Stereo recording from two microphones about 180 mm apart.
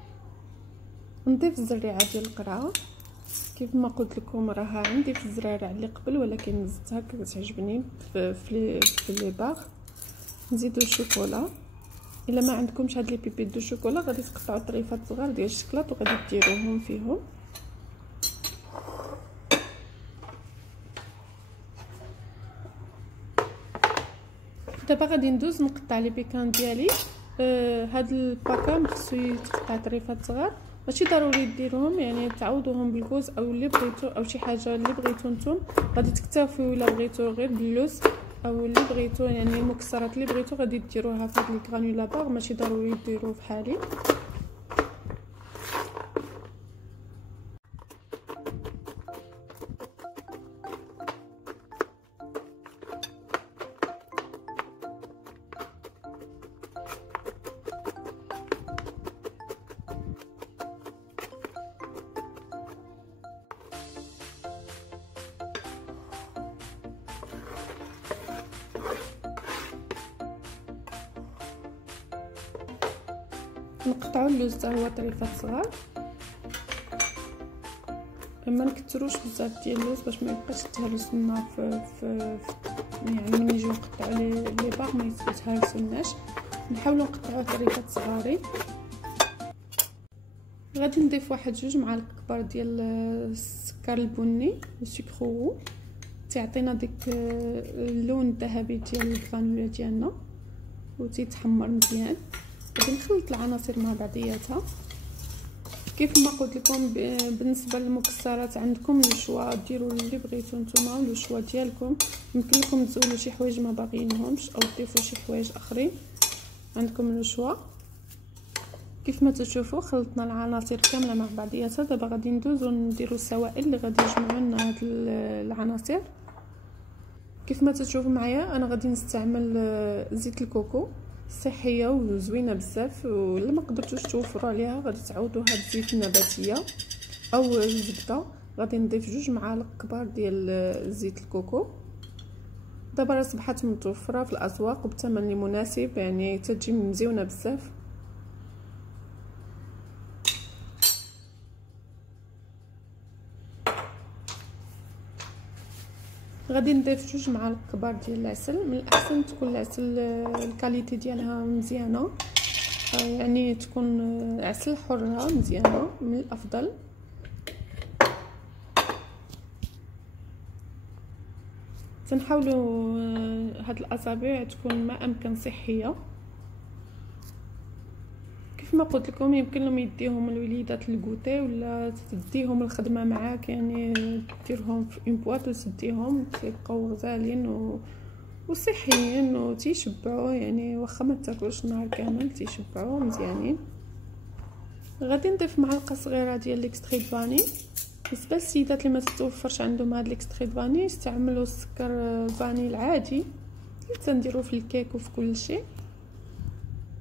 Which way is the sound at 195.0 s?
15° right (ahead or behind).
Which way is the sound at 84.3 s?
Centre (ahead or behind).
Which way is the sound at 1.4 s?
15° right (ahead or behind).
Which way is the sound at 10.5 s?
15° right (ahead or behind).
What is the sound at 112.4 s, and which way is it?
Stir, 5° right (ahead or behind).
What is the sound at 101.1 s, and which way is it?
A woman's voice, 20° right (ahead or behind).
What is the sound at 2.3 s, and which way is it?
Cutlery, 20° right (ahead or behind).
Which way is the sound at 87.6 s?
5° left (ahead or behind).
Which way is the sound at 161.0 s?
15° right (ahead or behind).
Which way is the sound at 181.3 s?
10° right (ahead or behind).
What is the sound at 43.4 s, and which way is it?
Speech, 15° right (ahead or behind).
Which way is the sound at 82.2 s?
Centre (ahead or behind).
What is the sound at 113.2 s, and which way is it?
A woman's voice, 15° right (ahead or behind).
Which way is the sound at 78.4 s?
20° right (ahead or behind).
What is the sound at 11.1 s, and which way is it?
Cutlery, 20° right (ahead or behind).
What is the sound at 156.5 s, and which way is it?
A woman's voice, 15° right (ahead or behind).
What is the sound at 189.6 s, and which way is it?
Speech, 20° right (ahead or behind).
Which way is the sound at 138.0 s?
15° right (ahead or behind).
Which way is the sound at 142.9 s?
15° right (ahead or behind).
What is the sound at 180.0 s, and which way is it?
Speech, 40° right (ahead or behind).